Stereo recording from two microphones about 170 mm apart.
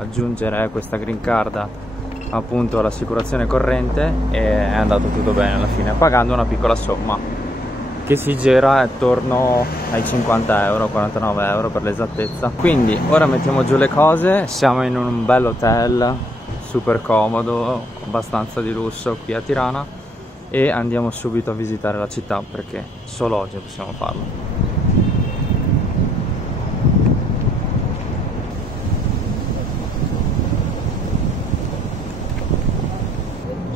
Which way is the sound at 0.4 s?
10° left (ahead or behind).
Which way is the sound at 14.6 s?
Centre (ahead or behind).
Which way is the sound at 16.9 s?
10° left (ahead or behind).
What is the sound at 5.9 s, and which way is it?
Speech, 20° left (ahead or behind).